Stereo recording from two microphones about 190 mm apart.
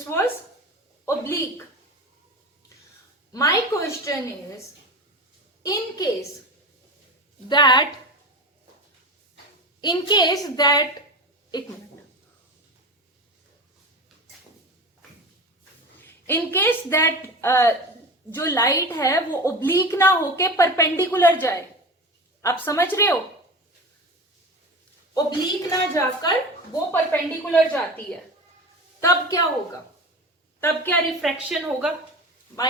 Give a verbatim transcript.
was oblique. My question is, in case that, in case that, एक minute. In case that uh, जो light है वो oblique ना होके परपेंडिकुलर जाए, आप समझ रहे हो? ओब्लीक ना जाकर वो परपेंडिकुलर जाती है, तब क्या होगा? तब क्या रिफ्रैक्शन होगा?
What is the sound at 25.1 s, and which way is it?
A woman's voice, 20° left (ahead or behind).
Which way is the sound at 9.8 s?
20° left (ahead or behind).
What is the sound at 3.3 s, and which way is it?
A woman's voice, 15° left (ahead or behind).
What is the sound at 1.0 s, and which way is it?
A woman's voice, 10° left (ahead or behind).